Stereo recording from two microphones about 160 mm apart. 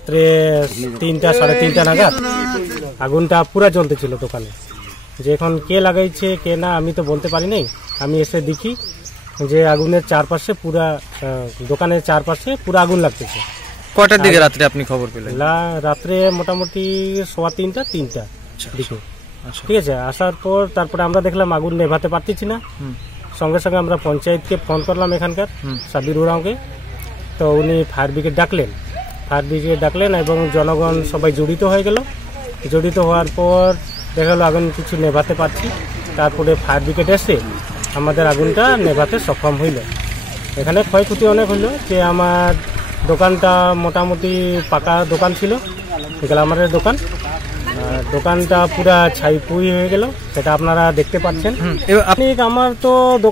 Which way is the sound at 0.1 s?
35° left (ahead or behind).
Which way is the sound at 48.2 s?
30° left (ahead or behind).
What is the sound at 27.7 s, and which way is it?
Speech, 35° left (ahead or behind).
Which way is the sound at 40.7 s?
30° left (ahead or behind).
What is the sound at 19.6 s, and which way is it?
Speech, 30° left (ahead or behind).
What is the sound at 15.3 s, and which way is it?
Speech, 30° left (ahead or behind).